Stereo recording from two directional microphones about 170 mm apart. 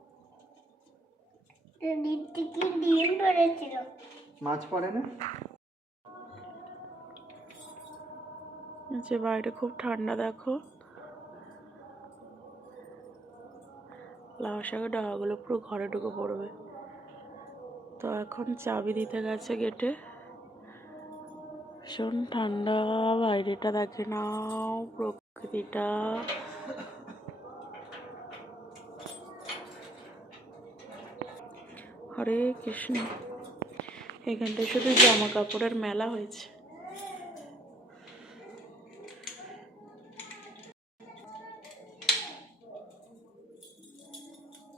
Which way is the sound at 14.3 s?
10° left (ahead or behind).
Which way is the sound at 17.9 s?
15° right (ahead or behind).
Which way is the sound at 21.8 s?
25° left (ahead or behind).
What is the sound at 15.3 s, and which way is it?
Speech, 5° right (ahead or behind).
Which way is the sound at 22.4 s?
30° left (ahead or behind).